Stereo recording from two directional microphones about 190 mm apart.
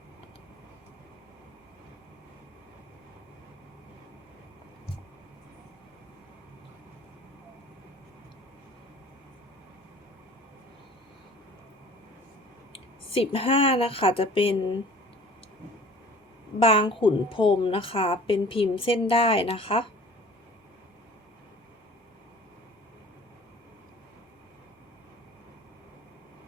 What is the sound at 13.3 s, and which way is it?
A woman's voice, 30° left (ahead or behind).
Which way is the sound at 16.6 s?
30° left (ahead or behind).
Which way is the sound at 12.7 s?
30° left (ahead or behind).